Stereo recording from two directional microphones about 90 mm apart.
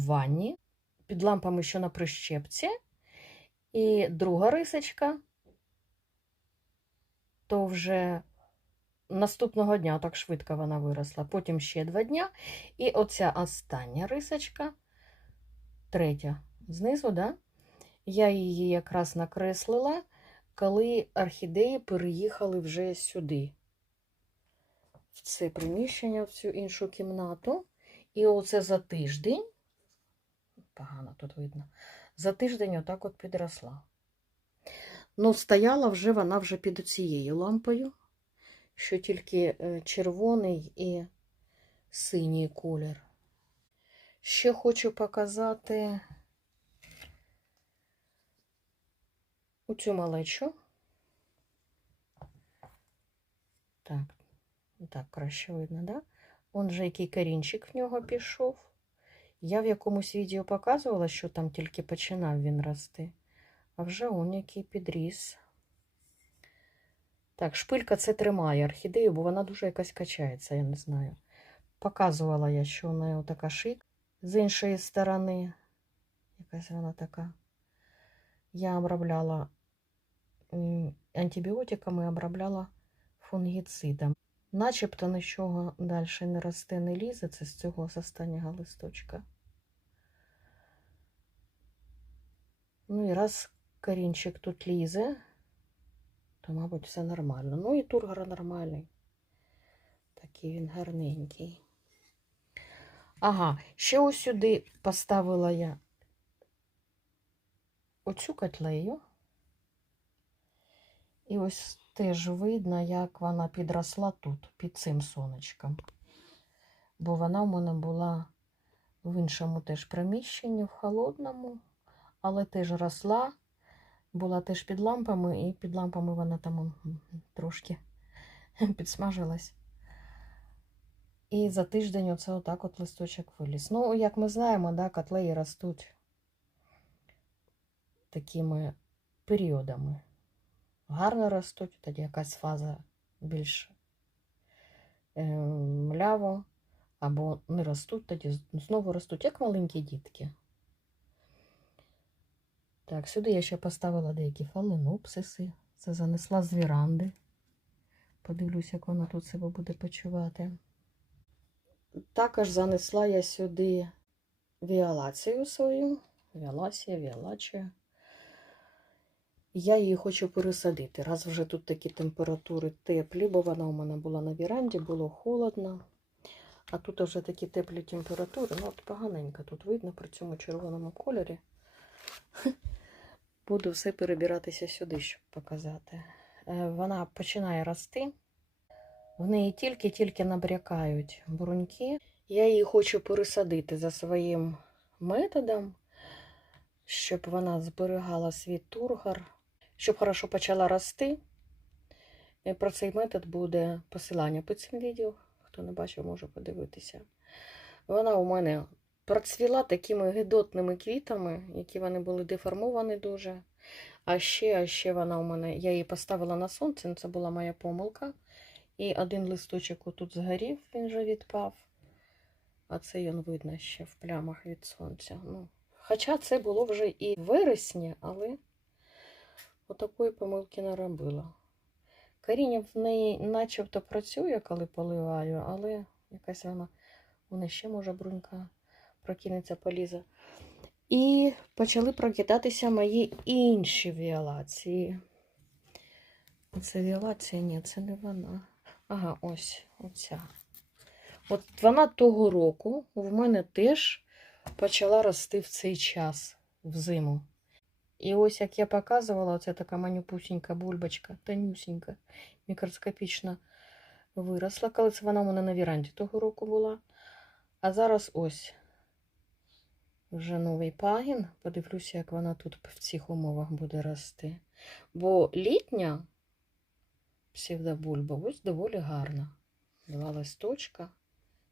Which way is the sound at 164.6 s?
60° right (ahead or behind).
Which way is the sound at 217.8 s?
15° left (ahead or behind).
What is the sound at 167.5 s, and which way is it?
Speech, 60° right (ahead or behind).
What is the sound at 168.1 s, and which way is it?
Gasp, 55° right (ahead or behind).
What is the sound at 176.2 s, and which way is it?
Whispering, 25° right (ahead or behind).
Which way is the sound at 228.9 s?
5° right (ahead or behind).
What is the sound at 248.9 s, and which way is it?
Speech, 15° right (ahead or behind).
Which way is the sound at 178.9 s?
25° right (ahead or behind).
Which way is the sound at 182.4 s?
40° right (ahead or behind).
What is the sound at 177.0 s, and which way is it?
Speech, 10° right (ahead or behind).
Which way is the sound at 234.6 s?
5° left (ahead or behind).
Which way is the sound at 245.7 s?
25° right (ahead or behind).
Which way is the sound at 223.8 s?
10° left (ahead or behind).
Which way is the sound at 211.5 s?
5° right (ahead or behind).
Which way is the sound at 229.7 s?
Centre (ahead or behind).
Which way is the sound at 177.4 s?
20° right (ahead or behind).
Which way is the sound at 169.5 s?
50° right (ahead or behind).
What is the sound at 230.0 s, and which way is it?
Speech, 10° right (ahead or behind).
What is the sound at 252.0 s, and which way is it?
Speech, 10° right (ahead or behind).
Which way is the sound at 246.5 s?
30° right (ahead or behind).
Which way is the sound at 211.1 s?
Centre (ahead or behind).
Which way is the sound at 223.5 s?
20° left (ahead or behind).